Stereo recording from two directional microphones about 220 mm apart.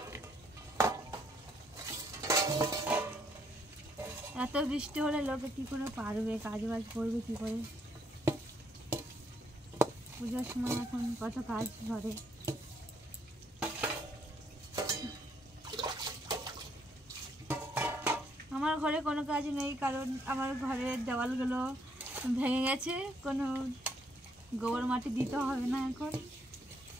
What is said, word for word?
এত বৃষ্টি হলে লোকে কি করে পারবে, কাজ বাজ করবে কি করে? পুজোর সময় এখন কত কাজ ধরে। আমার ঘরে কোনো কাজ নেই, কারণ আমার ঘরের দেওয়ালগুলো ভেঙে গেছে, কোনো গোবর মাটি দিতে হবে না এখন।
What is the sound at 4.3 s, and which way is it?
Speech, 5° right (ahead or behind).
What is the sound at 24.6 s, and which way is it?
Speech, 5° right (ahead or behind).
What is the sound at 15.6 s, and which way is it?
Water, 20° right (ahead or behind).